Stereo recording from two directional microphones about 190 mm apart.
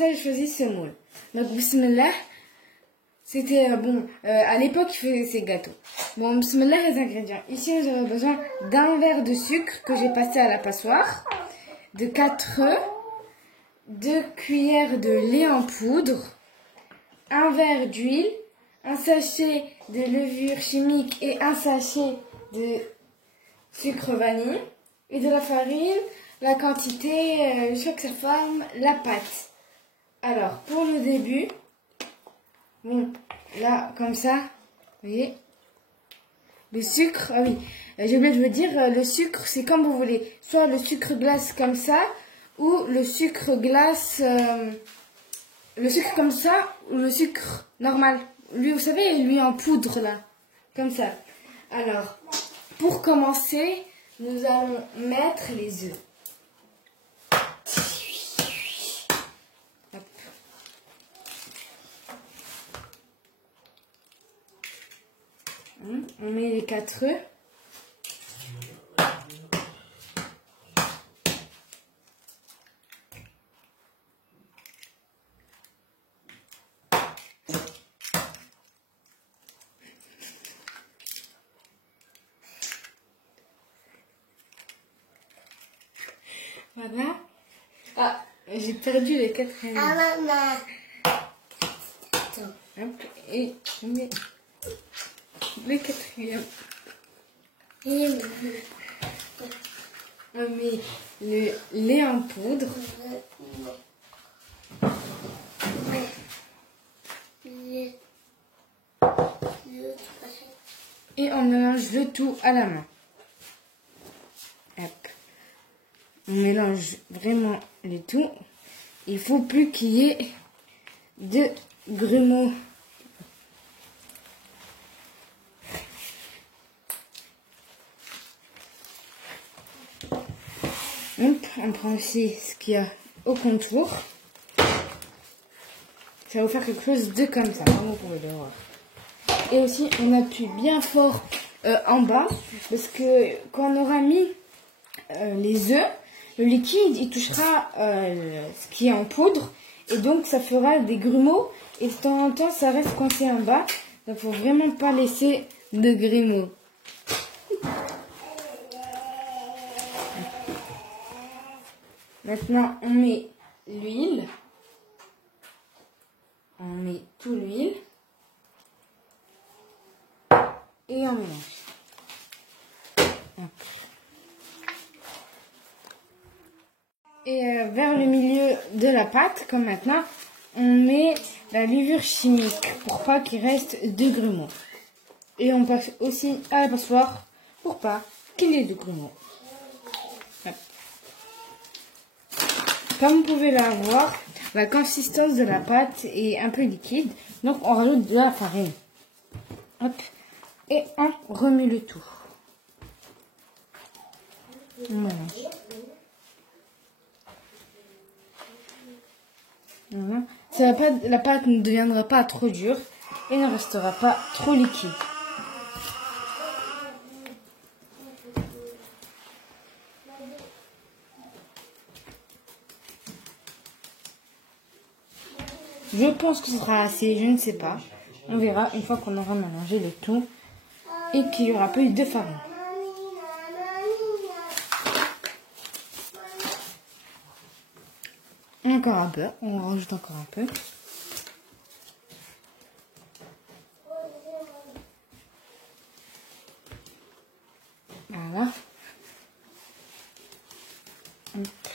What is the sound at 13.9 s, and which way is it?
Speech, 45° left (ahead or behind).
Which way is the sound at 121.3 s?
35° left (ahead or behind).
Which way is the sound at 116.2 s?
40° left (ahead or behind).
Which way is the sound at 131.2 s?
45° left (ahead or behind).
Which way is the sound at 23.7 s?
40° left (ahead or behind).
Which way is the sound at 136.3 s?
40° left (ahead or behind).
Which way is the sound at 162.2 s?
40° left (ahead or behind).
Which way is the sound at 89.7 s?
50° right (ahead or behind).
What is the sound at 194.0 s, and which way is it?
Speech, 45° left (ahead or behind).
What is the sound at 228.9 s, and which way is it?
Speech, 35° left (ahead or behind).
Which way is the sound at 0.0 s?
45° left (ahead or behind).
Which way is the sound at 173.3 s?
35° left (ahead or behind).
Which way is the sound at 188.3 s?
40° left (ahead or behind).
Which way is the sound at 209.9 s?
30° left (ahead or behind).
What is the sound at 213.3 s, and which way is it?
Speech, 25° left (ahead or behind).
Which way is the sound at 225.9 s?
30° left (ahead or behind).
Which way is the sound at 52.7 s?
50° left (ahead or behind).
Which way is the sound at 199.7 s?
30° left (ahead or behind).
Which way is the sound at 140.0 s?
35° left (ahead or behind).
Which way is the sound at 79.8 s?
45° left (ahead or behind).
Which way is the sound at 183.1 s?
40° left (ahead or behind).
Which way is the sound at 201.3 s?
20° left (ahead or behind).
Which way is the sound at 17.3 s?
45° left (ahead or behind).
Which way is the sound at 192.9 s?
30° left (ahead or behind).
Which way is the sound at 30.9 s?
40° left (ahead or behind).